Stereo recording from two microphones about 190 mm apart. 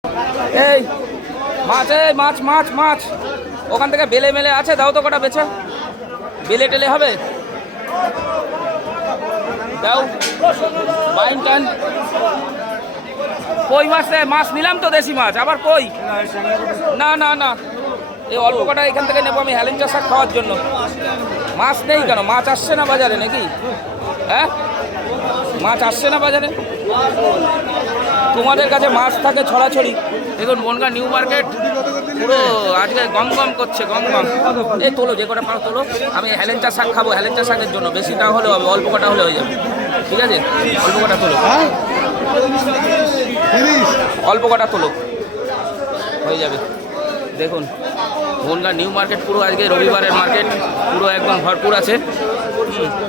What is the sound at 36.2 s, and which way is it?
Speech, 20° right (ahead or behind).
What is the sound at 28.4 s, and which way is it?
Speech, 25° right (ahead or behind).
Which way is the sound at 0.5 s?
15° right (ahead or behind).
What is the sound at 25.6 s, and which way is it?
Speech, 25° right (ahead or behind).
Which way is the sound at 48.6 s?
15° left (ahead or behind).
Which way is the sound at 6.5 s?
25° right (ahead or behind).